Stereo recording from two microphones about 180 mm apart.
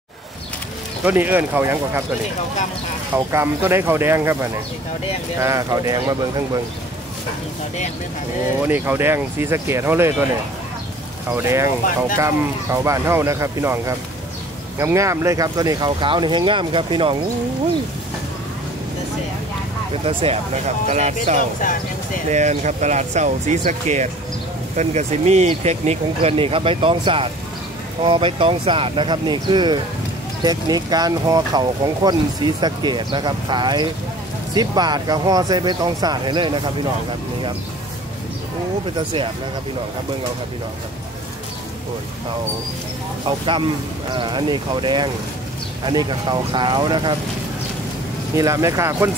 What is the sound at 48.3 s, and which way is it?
Speech, 15° right (ahead or behind).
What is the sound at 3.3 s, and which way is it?
Speech, 15° right (ahead or behind).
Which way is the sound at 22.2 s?
40° right (ahead or behind).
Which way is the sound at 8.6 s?
10° right (ahead or behind).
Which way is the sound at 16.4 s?
30° right (ahead or behind).